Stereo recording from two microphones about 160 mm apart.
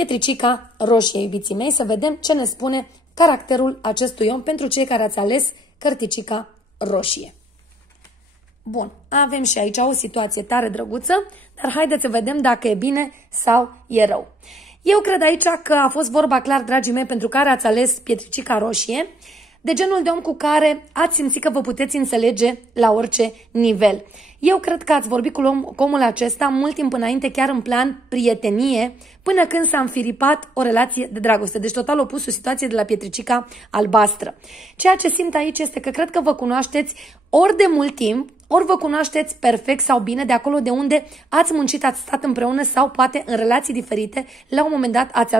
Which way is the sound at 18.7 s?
Centre (ahead or behind).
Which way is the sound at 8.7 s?
50° left (ahead or behind).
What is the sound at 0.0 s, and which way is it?
Speech, 30° left (ahead or behind).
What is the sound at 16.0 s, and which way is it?
A woman's voice, centre (ahead or behind).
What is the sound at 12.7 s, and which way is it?
A woman's voice, 15° right (ahead or behind).